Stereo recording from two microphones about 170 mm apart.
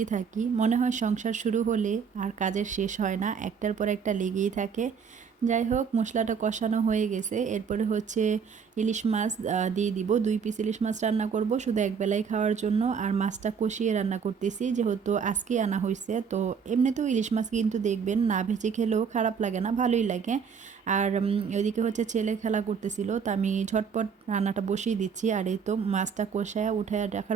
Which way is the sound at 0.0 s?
45° right (ahead or behind).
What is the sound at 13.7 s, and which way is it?
Speech, 45° right (ahead or behind).